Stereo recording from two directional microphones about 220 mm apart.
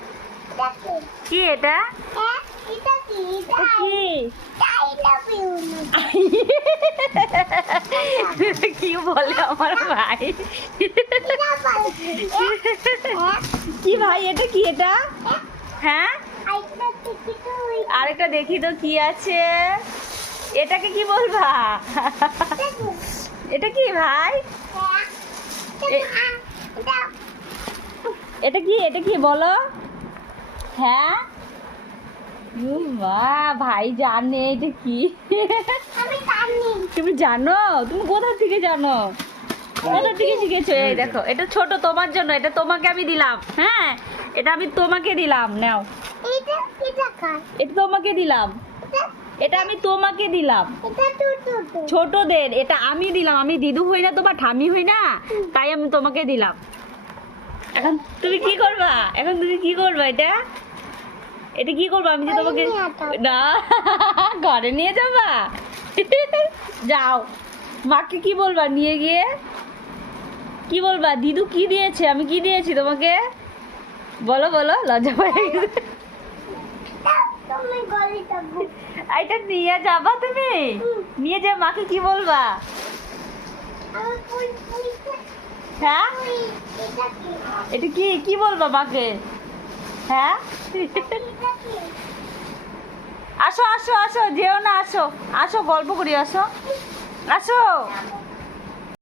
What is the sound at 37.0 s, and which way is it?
A woman's voice, 20° right (ahead or behind).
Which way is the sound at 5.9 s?
20° right (ahead or behind).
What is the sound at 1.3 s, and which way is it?
Laughter, 10° right (ahead or behind).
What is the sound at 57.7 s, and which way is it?
A woman's voice, 25° right (ahead or behind).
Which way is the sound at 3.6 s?
20° right (ahead or behind).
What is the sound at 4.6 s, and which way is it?
Child singing, 25° right (ahead or behind).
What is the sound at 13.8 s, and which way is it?
Speech, 20° right (ahead or behind).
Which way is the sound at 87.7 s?
15° right (ahead or behind).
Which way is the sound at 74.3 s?
15° right (ahead or behind).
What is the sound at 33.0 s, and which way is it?
A woman's voice, 20° right (ahead or behind).